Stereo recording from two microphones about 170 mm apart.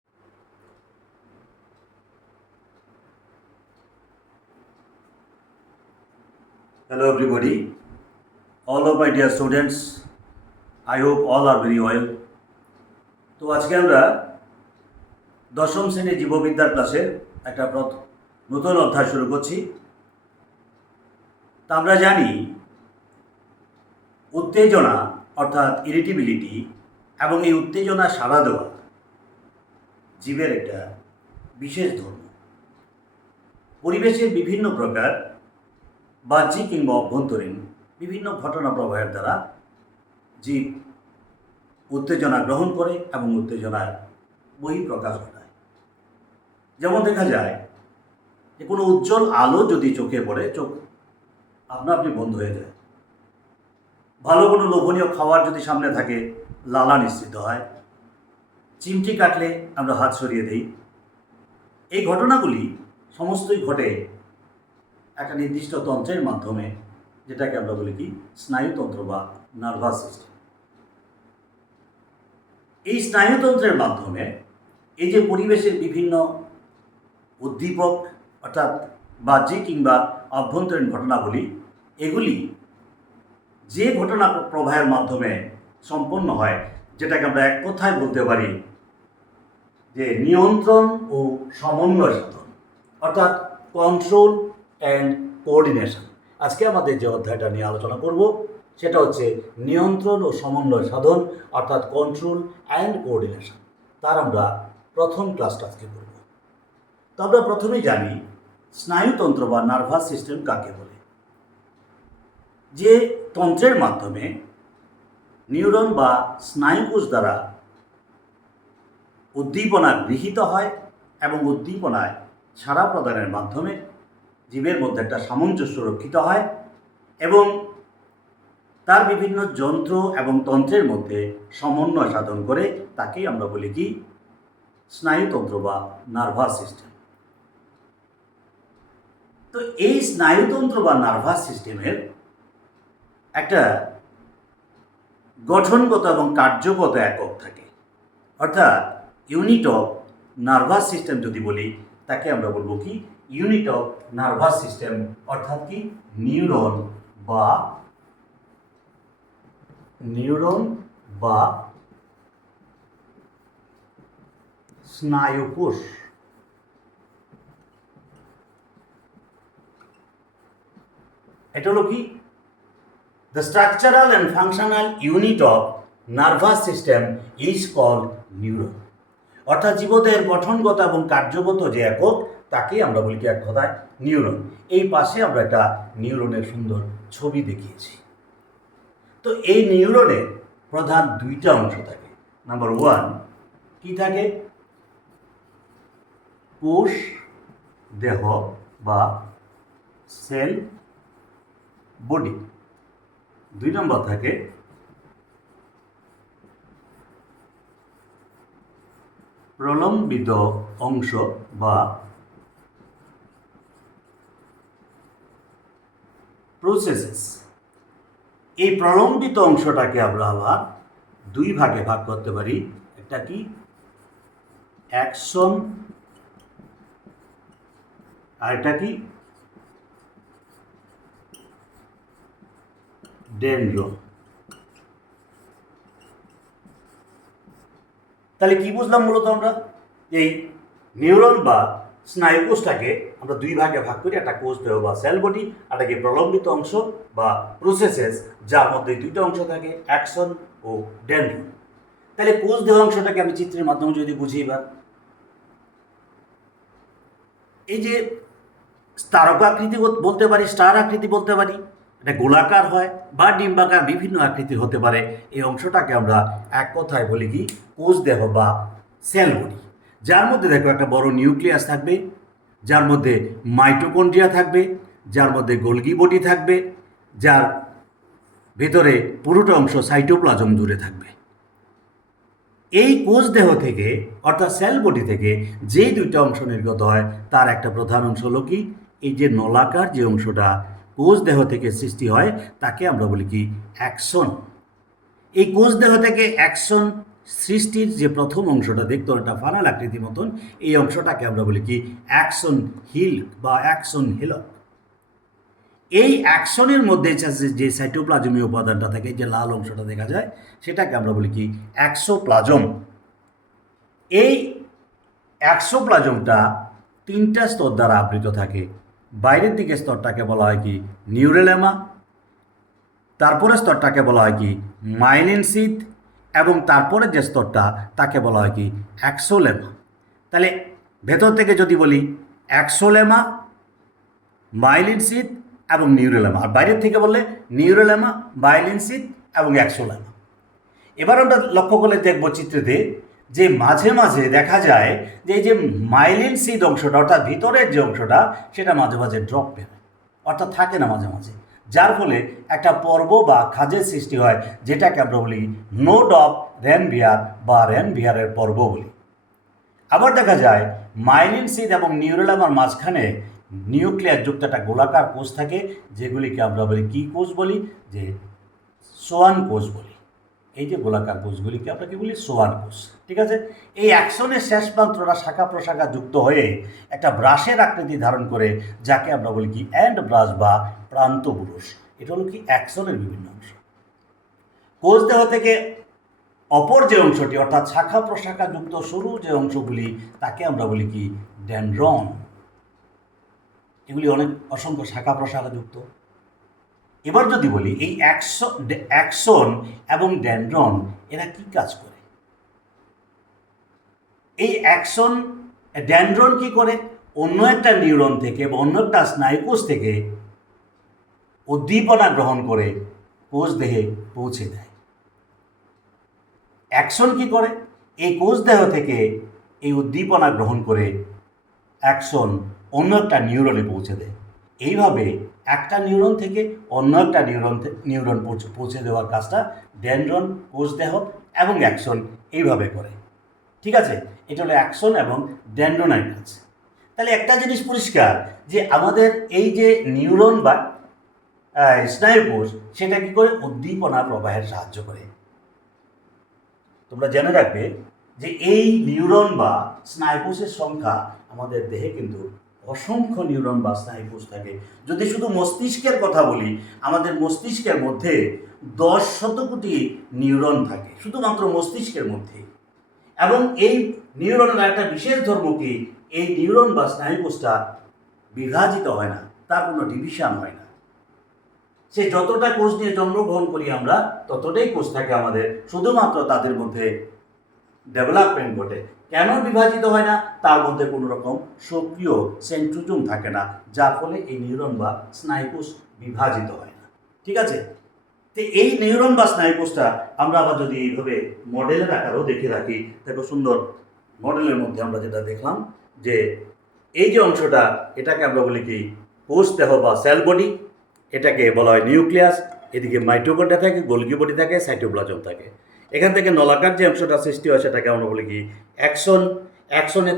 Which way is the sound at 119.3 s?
5° right (ahead or behind).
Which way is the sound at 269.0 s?
75° right (ahead or behind).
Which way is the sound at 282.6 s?
70° right (ahead or behind).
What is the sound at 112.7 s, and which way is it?
Speech, 15° right (ahead or behind).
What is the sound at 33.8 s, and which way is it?
A man's voice, centre (ahead or behind).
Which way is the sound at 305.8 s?
70° right (ahead or behind).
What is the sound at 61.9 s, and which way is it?
A man's voice, 5° right (ahead or behind).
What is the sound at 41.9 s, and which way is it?
A man's voice, centre (ahead or behind).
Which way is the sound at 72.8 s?
5° right (ahead or behind).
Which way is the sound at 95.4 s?
30° right (ahead or behind).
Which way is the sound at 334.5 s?
85° right.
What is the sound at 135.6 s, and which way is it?
A man's voice, 5° right (ahead or behind).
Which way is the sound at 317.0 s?
65° right (ahead or behind).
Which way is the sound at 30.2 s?
10° right (ahead or behind).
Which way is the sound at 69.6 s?
15° right (ahead or behind).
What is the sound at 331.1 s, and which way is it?
A man's voice, 80° right.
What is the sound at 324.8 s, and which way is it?
A man's voice, 75° right (ahead or behind).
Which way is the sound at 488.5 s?
25° right (ahead or behind).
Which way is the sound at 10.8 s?
Centre (ahead or behind).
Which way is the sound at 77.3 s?
10° right (ahead or behind).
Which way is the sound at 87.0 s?
Centre (ahead or behind).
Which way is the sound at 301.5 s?
80° right.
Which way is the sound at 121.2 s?
20° right (ahead or behind).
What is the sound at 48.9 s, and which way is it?
A man's voice, centre (ahead or behind).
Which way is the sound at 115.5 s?
Centre (ahead or behind).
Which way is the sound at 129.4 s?
5° right (ahead or behind).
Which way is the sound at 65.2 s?
10° right (ahead or behind).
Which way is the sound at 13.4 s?
10° right (ahead or behind).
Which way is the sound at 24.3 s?
10° right (ahead or behind).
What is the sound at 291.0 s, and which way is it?
A man's voice, 65° right (ahead or behind).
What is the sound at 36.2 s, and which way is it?
A man's voice, 10° right (ahead or behind).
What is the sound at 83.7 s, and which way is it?
A man's voice, 5° right (ahead or behind).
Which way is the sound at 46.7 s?
10° right (ahead or behind).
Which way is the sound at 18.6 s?
10° right (ahead or behind).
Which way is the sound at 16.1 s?
10° right (ahead or behind).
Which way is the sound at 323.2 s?
80° right.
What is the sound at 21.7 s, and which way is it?
A man's voice, 5° right (ahead or behind).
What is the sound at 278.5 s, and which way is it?
A man's voice, 70° right (ahead or behind).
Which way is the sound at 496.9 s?
25° right (ahead or behind).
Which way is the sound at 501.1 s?
40° right (ahead or behind).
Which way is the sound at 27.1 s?
Centre (ahead or behind).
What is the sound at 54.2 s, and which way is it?
A man's voice, 10° right (ahead or behind).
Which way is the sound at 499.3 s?
20° right (ahead or behind).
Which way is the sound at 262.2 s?
60° right (ahead or behind).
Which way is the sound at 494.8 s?
25° right (ahead or behind).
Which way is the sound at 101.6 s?
35° right (ahead or behind).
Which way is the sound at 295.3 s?
70° right (ahead or behind).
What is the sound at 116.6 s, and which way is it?
Speech, centre (ahead or behind).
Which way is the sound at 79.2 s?
Centre (ahead or behind).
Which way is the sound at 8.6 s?
5° right (ahead or behind).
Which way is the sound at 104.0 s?
35° right (ahead or behind).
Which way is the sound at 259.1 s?
60° right (ahead or behind).